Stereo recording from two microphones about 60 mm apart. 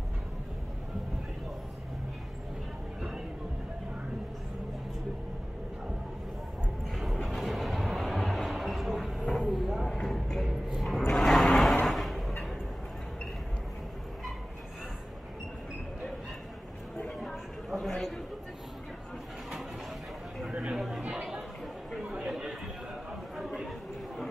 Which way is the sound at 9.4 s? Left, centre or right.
Centre.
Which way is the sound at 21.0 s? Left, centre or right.
Right.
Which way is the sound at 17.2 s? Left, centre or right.
Centre.